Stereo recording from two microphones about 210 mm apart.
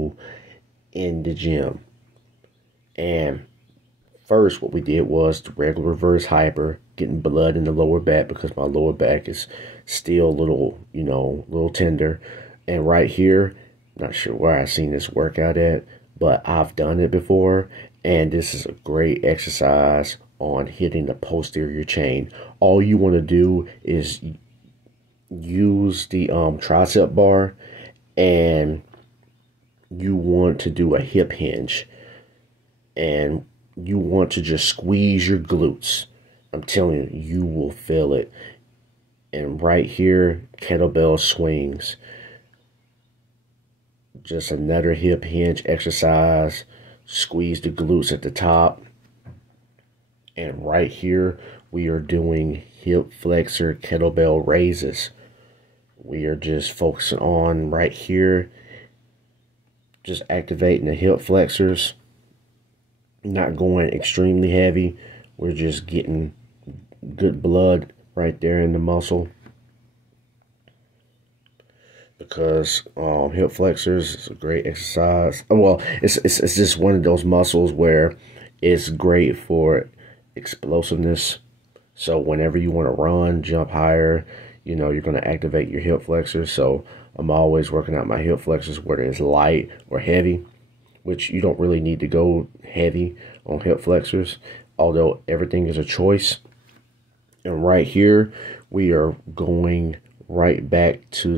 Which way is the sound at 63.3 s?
35° right (ahead or behind).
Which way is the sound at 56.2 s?
35° right (ahead or behind).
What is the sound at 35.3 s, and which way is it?
Speech, 35° right (ahead or behind).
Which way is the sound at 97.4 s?
35° right (ahead or behind).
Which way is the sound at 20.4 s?
35° right (ahead or behind).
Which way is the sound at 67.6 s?
35° right (ahead or behind).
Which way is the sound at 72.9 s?
40° right (ahead or behind).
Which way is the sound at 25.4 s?
40° right (ahead or behind).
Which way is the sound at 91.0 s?
30° right (ahead or behind).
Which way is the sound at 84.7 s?
35° right (ahead or behind).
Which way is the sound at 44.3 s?
35° right (ahead or behind).